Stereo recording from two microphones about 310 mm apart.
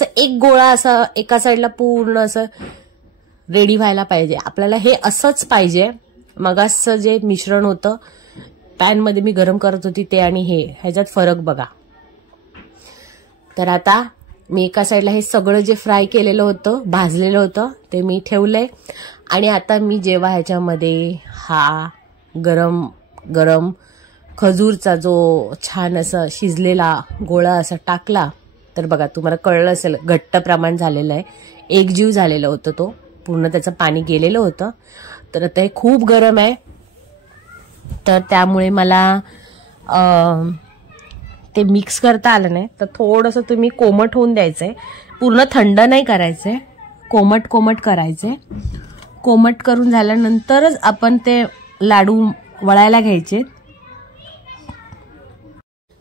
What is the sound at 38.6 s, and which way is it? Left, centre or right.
A woman's voice, centre.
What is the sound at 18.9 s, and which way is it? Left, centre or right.
A woman's voice, centre.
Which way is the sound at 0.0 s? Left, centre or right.
Centre.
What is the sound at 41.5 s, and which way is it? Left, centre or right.
A woman's voice, centre.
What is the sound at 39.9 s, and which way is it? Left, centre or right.
Speech, centre.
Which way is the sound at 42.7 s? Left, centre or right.
Right.